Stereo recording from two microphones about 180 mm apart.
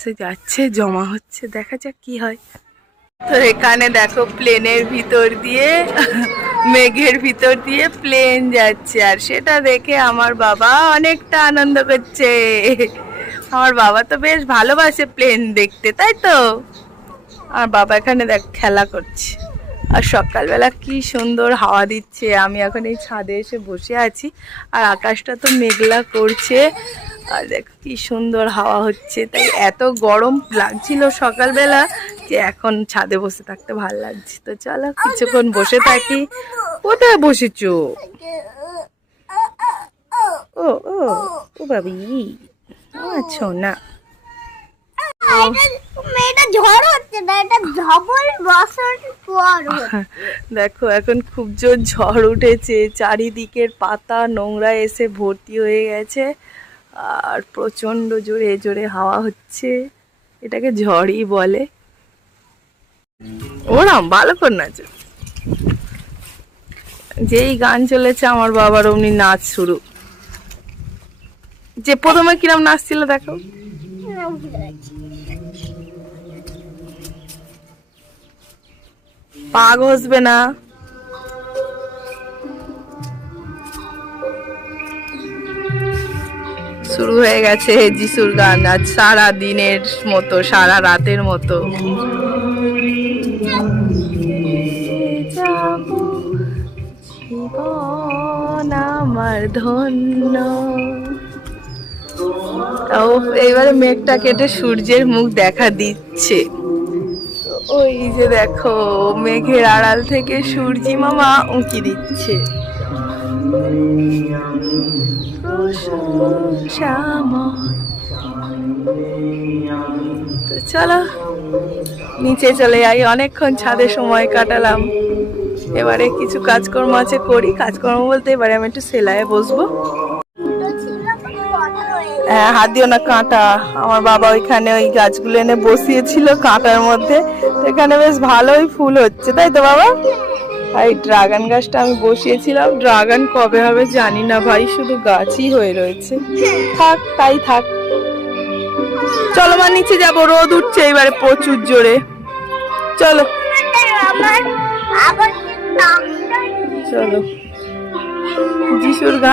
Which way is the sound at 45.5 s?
30° left (ahead or behind).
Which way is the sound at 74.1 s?
5° left (ahead or behind).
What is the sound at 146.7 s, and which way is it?
Speech, centre (ahead or behind).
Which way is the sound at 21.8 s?
15° left (ahead or behind).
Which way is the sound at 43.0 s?
5° right (ahead or behind).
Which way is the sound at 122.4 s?
5° left (ahead or behind).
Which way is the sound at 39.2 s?
10° left (ahead or behind).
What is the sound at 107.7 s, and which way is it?
Speech, 30° left (ahead or behind).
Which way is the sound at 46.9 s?
15° left (ahead or behind).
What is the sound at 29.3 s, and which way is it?
Speech, 10° left (ahead or behind).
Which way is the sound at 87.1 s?
5° left (ahead or behind).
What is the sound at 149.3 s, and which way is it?
Speech, 15° left (ahead or behind).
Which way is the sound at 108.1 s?
15° left (ahead or behind).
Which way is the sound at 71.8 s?
Centre (ahead or behind).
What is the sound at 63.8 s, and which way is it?
Speech, 5° right (ahead or behind).